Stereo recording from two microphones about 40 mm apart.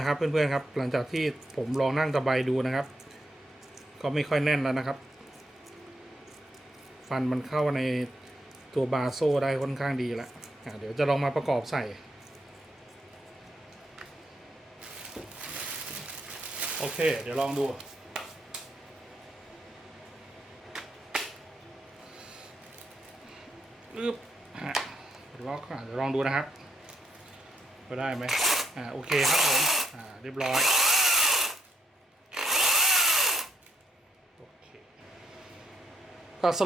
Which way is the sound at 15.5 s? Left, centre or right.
Right.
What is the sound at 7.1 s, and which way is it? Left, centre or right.
Speech, centre.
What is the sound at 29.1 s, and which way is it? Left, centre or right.
Drill, centre.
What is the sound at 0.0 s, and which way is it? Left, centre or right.
Speech, centre.